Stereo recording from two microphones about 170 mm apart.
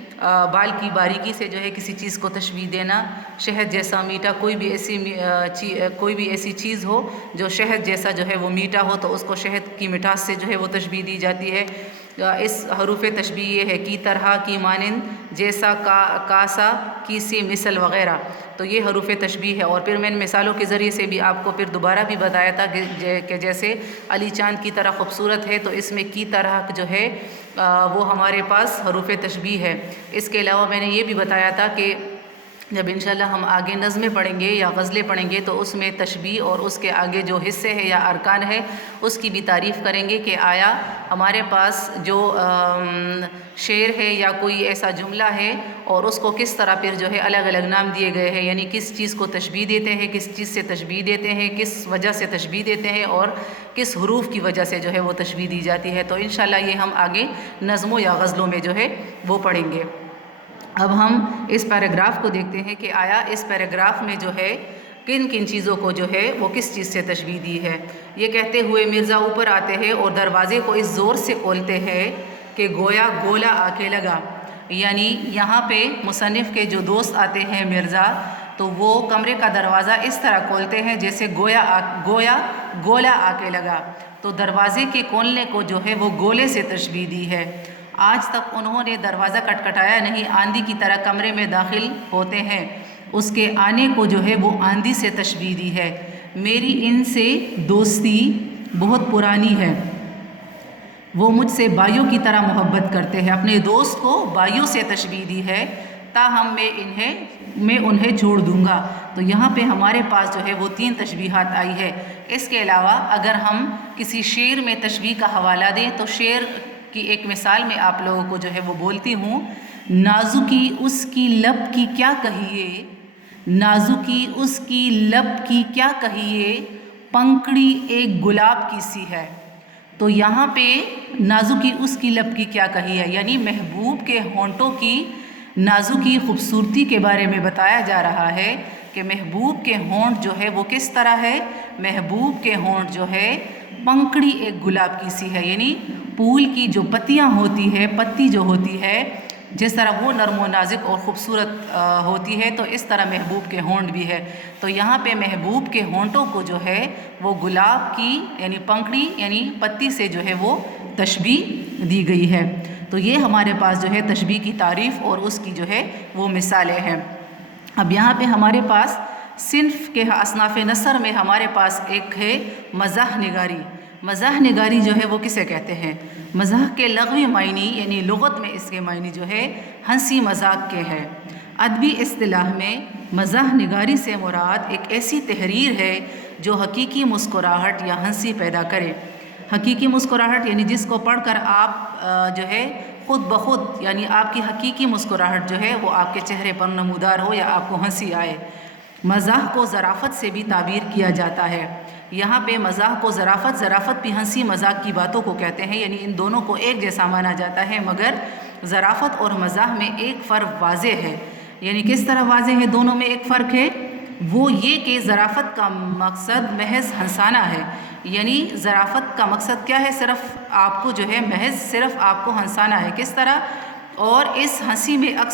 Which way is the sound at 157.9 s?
55° right (ahead or behind).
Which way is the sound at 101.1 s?
55° right (ahead or behind).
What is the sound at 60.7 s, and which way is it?
A woman's voice, 60° right (ahead or behind).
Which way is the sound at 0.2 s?
60° right (ahead or behind).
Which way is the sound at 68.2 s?
60° right (ahead or behind).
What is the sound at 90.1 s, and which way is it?
A woman's voice, 55° right (ahead or behind).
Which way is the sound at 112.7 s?
50° right (ahead or behind).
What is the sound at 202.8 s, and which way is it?
A woman's voice, 55° right (ahead or behind).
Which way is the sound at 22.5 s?
60° right (ahead or behind).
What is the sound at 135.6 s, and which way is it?
A woman's voice, 55° right (ahead or behind).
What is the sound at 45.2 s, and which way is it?
A woman's voice, 60° right (ahead or behind).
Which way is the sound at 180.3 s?
55° right (ahead or behind).